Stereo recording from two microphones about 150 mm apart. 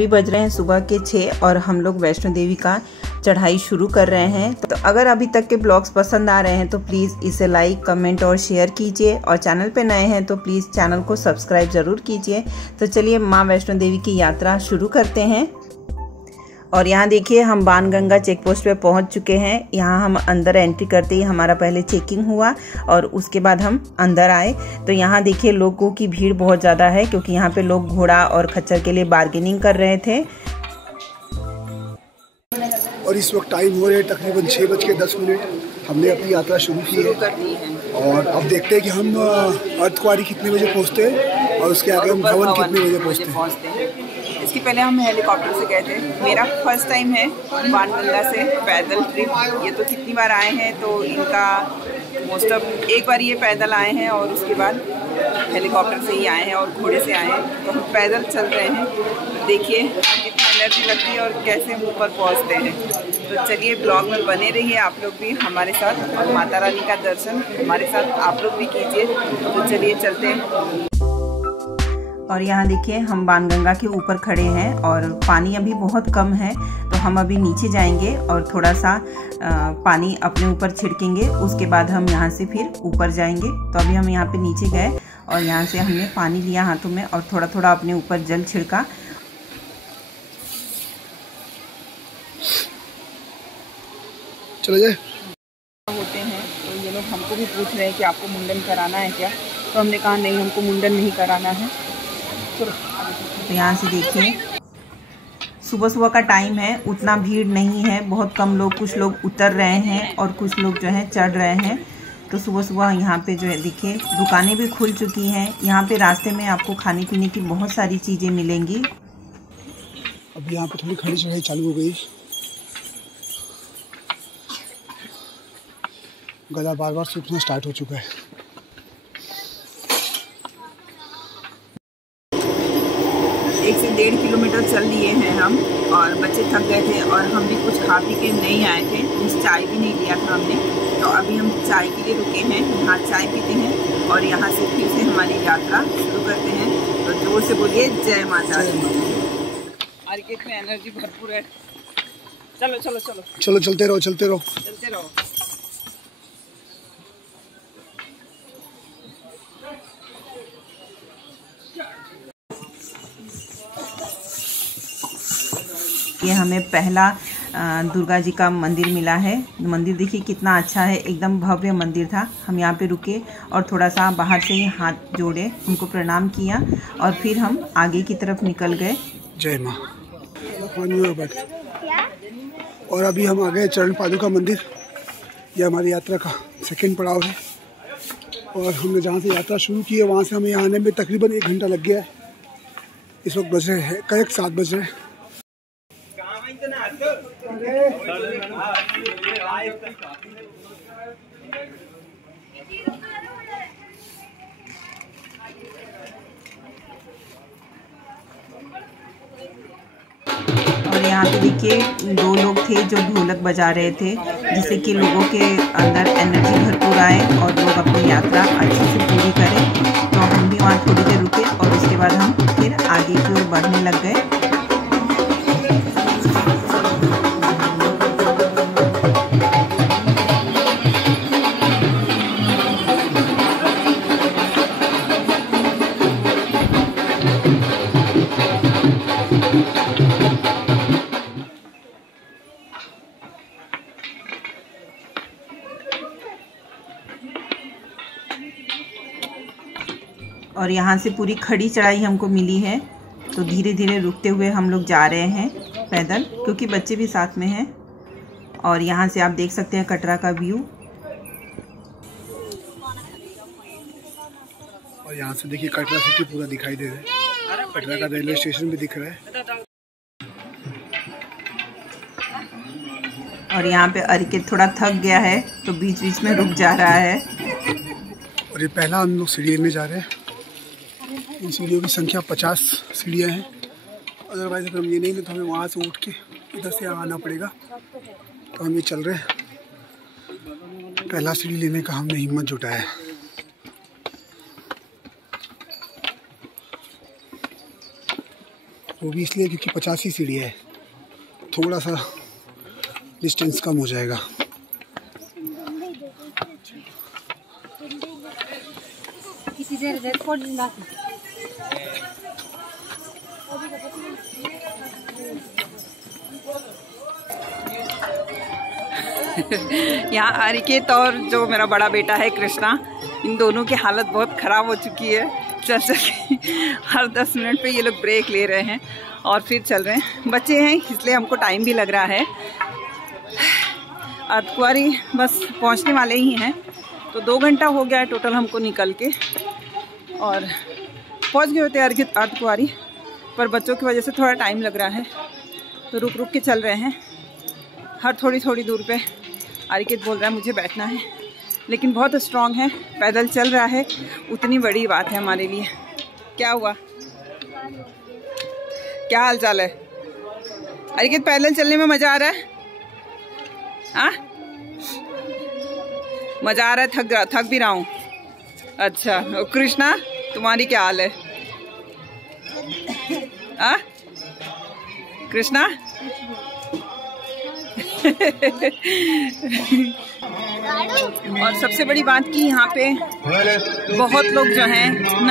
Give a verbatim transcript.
बज रहे हैं सुबह के छः और हम लोग वैष्णो देवी का चढ़ाई शुरू कर रहे हैं। तो अगर अभी तक के ब्लॉग्स पसंद आ रहे हैं तो प्लीज़ इसे लाइक कमेंट और शेयर कीजिए, और चैनल पे नए हैं तो प्लीज़ चैनल को सब्सक्राइब ज़रूर कीजिए। तो चलिए माँ वैष्णो देवी की यात्रा शुरू करते हैं। और यहाँ देखिए हम बाणगंगा चेक पोस्ट पे पहुँच चुके हैं। यहाँ हम अंदर एंट्री करते ही हमारा पहले चेकिंग हुआ और उसके बाद हम अंदर आए। तो यहाँ देखिए लोगों की भीड़ बहुत ज़्यादा है, क्योंकि यहाँ पे लोग घोड़ा और खच्चर के लिए बार्गेनिंग कर रहे थे। और इस वक्त टाइम हो रहे हैं तकरीबन छः बज के दस मिनट। हमने अपनी यात्रा शुरू की है और अब देखते हैं कि हम अर्धकुंवारी कितने बजे पहुँचते हैं और उसके आगे हम भवन कितने बजे पहुँचते हैं। इसके पहले हम हेलीकॉप्टर से गए थे। मेरा फर्स्ट टाइम है बाणगंगा से पैदल ट्रिप। ये तो कितनी बार आए हैं, तो इनका मोस्ट ऑफ एक बार ये पैदल आए हैं और उसके बाद हेलीकॉप्टर से ही आए हैं और घोड़े से आए हैं। तो हम पैदल चल रहे हैं। देखिए कितनी एनर्जी लगती है और कैसे ऊपर पहुंचते हैं। तो चलिए ब्लॉग में बने रहिए आप लोग भी हमारे साथ, और माता रानी का दर्शन हमारे साथ आप लोग भी कीजिए। तो चलिए चलते हैं। और यहाँ देखिए हम बाणगंगा के ऊपर खड़े हैं और पानी अभी बहुत कम है, तो हम अभी नीचे जाएंगे और थोड़ा सा पानी अपने ऊपर छिड़केंगे। उसके बाद हम यहाँ से फिर ऊपर जाएंगे। तो अभी हम यहाँ पे नीचे गए और यहाँ से हमने पानी लिया हाथों में और थोड़ा थोड़ा अपने ऊपर जल छिड़का। चलो जाए होते हैं तो ये लोग हमको भी पूछ रहे हैं कि आपको मुंडन कराना है क्या। तो हमने कहा नहीं, हमको मुंडन नहीं कराना है। तो यहाँ से देखिए सुबह सुबह का टाइम है, उतना भीड़ नहीं है, बहुत कम लोग, कुछ लोग उतर रहे हैं और कुछ लोग जो है चढ़ रहे हैं। तो सुबह सुबह यहाँ पे जो है देखिए दुकानें भी खुल चुकी हैं। यहाँ पे रास्ते में आपको खाने पीने की बहुत सारी चीज़ें मिलेंगी। अब यहाँ पे थोड़ी खड़ी चढ़ाई चालू हो गई। गला बार बार सूखना स्टार्ट हो चुका है। एक से डेढ़ किलोमीटर चल लिए हैं हम और बच्चे थक गए थे और हम भी कुछ खा पी के नहीं आए थे। कुछ चाय भी नहीं लिया था हमने। तो अभी हम चाय के लिए रुके हैं, यहाँ चाय पीते हैं और यहाँ से फिर से हमारी यात्रा शुरू करते हैं। तो जोर से बोलिए जय माता दी। मार्केट में एनर्जी भरपूर है। चलो चलो चलो चलो चलते रहो चलते रहो चलते रहो। ये हमें पहला दुर्गा जी का मंदिर मिला है। मंदिर देखिए कितना अच्छा है, एकदम भव्य मंदिर था। हम यहाँ पे रुके और थोड़ा सा बाहर से ही हाथ जोड़े, उनको प्रणाम किया और फिर हम आगे की तरफ निकल गए। जय माँ। और अभी हम आ गए चरण पादुका मंदिर। यह हमारी यात्रा का सेकेंड पड़ाव है और हमने जहाँ से यात्रा शुरू की है वहाँ से हमें यहाँ आने में तकरीबन एक घंटा लग गया है। इस वक्त बज रहे हैं करीब सात बज रहे हैं। काम అయితే నా అడ్డు और यहाँ पे देखिए दो लोग थे जो ढोलक बजा रहे थे जिससे कि लोगों के अंदर एनर्जी भरपूर आए और लोग अपनी यात्रा अच्छे से पूरी करें। तो हम भी वहाँ थोड़ी देर रुके और उसके बाद हम फिर आगे की ओर बढ़ने लग गए। और यहाँ से पूरी खड़ी चढ़ाई हमको मिली है, तो धीरे धीरे रुकते हुए हम लोग जा रहे हैं पैदल, क्योंकि बच्चे भी साथ में हैं। और यहाँ से आप देख सकते हैं कटरा का व्यू। और यहाँ से देखिए कटरा सिटी पूरा दिखाई दे रहा है, कटरा का रेलवे स्टेशन भी दिख रहा है। और यहाँ पे अरिकेत थोड़ा थक गया है तो बीच बीच में रुक जा रहा है। और ये पहला हम लोग सीढ़ी में जा रहे हैं। इन सीढ़ियों की संख्या पचास सीढ़ियाँ हैं। अदरवाइज अगर हम ये नहीं ले तो हमें वहाँ से उठ के इधर से आना पड़ेगा। तो हम ये चल रहे हैं, पहला सीढ़ी लेने का हमने हिम्मत जुटाया। वो भी इसलिए क्योंकि पचासी सीढ़ियाँ है, थोड़ा सा डिस्टेंस कम हो जाएगा। यहाँ अरिकेत और जो मेरा बड़ा बेटा है कृष्णा, इन दोनों की हालत बहुत ख़राब हो चुकी है। चल चल हर दस मिनट पे ये लोग ब्रेक ले रहे हैं और फिर चल रहे हैं। बच्चे हैं इसलिए हमको टाइम भी लग रहा है। अर्धकुंवारी बस पहुँचने वाले ही हैं, तो दो घंटा हो गया है टोटल हमको निकल के, और पहुँच गए होते अर्घित अर्धकुंवारी, पर बच्चों की वजह से थोड़ा टाइम लग रहा है तो रुक रुक के चल रहे हैं। हर थोड़ी थोड़ी दूर पे अरिकेत बोल रहा है मुझे बैठना है, लेकिन बहुत स्ट्रांग है, पैदल चल रहा है, उतनी बड़ी बात है हमारे लिए। क्या हुआ, क्या हाल चाल है अरिकेत? पैदल चलने में मज़ा आ रहा है? हाँ मज़ा आ रहा है? थक थक भी रहा हूँ। अच्छा कृष्णा तुम्हारी क्या हाल है? हाँ कृष्णा और सबसे बड़ी बात कि यहाँ पे बहुत लोग जो हैं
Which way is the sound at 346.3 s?
30° left (ahead or behind).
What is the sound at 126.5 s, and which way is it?
Speech, 40° left (ahead or behind).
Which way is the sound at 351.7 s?
20° left (ahead or behind).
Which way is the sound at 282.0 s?
30° left (ahead or behind).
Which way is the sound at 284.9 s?
25° left (ahead or behind).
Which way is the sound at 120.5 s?
45° left (ahead or behind).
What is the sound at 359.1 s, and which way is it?
Speech, 20° left (ahead or behind).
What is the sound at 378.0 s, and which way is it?
Speech, 5° left (ahead or behind).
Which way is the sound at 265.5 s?
10° left (ahead or behind).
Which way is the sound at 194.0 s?
45° left (ahead or behind).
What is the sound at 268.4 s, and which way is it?
Speech, 15° left (ahead or behind).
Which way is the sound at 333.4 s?
20° left (ahead or behind).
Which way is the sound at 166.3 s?
5° left (ahead or behind).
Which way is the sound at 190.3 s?
45° left (ahead or behind).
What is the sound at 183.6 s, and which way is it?
Speech, 30° left (ahead or behind).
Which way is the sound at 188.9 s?
55° left (ahead or behind).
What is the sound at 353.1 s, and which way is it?
Speech, 25° left (ahead or behind).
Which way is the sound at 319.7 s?
5° left (ahead or behind).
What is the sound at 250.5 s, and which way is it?
Speech, 5° left (ahead or behind).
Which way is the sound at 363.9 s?
10° left (ahead or behind).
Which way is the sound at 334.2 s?
25° left (ahead or behind).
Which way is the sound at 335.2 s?
15° left (ahead or behind).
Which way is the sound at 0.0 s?
30° left (ahead or behind).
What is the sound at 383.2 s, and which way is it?
A man's voice, 75° left (ahead or behind).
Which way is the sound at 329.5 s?
20° left (ahead or behind).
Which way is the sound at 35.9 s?
10° right (ahead or behind).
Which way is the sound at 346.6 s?
20° left (ahead or behind).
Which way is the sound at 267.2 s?
70° left (ahead or behind).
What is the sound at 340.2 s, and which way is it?
Speech, 20° left (ahead or behind).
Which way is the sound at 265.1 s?
10° right (ahead or behind).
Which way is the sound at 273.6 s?
5° left (ahead or behind).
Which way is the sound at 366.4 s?
10° left (ahead or behind).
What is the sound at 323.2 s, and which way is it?
Speech, 20° left (ahead or behind).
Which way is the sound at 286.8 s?
10° right (ahead or behind).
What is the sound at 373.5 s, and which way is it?
Speech, 5° left (ahead or behind).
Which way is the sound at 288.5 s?
25° left (ahead or behind).